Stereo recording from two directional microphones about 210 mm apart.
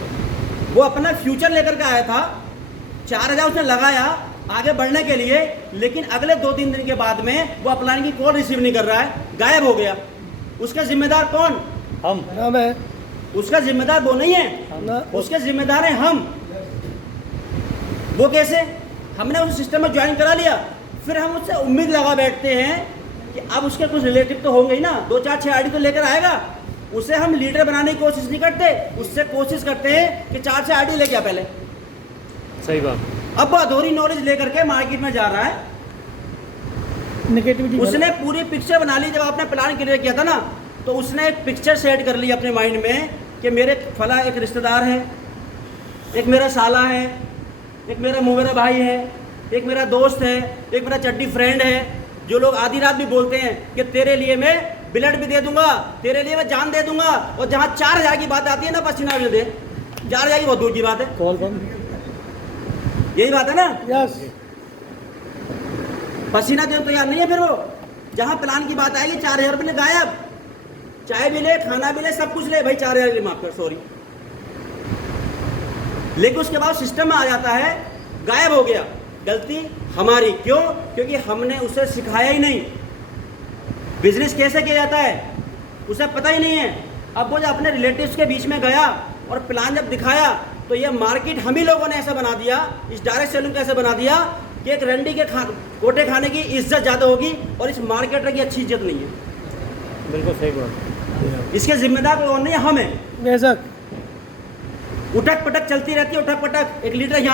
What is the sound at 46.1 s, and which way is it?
A man's voice, 15° right (ahead or behind).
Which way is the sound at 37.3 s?
10° right (ahead or behind).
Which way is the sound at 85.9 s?
15° right (ahead or behind).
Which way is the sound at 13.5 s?
15° right (ahead or behind).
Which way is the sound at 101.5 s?
15° right (ahead or behind).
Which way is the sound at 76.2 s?
15° right (ahead or behind).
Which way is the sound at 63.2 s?
15° right (ahead or behind).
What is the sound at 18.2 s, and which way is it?
A man's voice, 15° right (ahead or behind).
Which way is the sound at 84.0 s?
15° right (ahead or behind).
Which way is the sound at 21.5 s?
10° right (ahead or behind).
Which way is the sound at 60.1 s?
10° right (ahead or behind).